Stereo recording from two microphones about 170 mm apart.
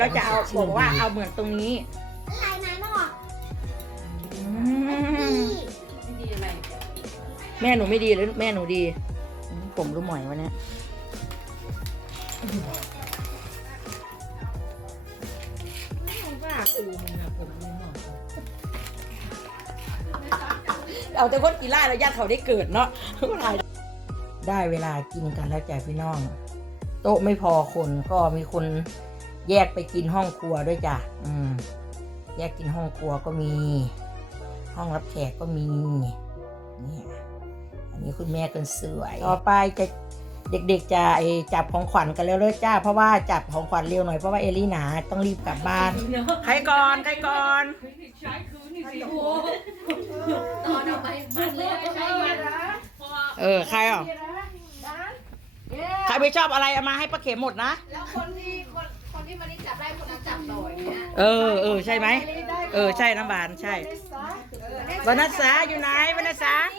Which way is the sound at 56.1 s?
5° left (ahead or behind).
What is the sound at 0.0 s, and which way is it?
A woman's voice, 15° right (ahead or behind).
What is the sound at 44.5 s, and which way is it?
Speech, centre (ahead or behind).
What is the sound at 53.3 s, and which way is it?
Speech, centre (ahead or behind).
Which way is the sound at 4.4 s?
Centre (ahead or behind).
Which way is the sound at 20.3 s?
25° right (ahead or behind).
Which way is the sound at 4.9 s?
10° right (ahead or behind).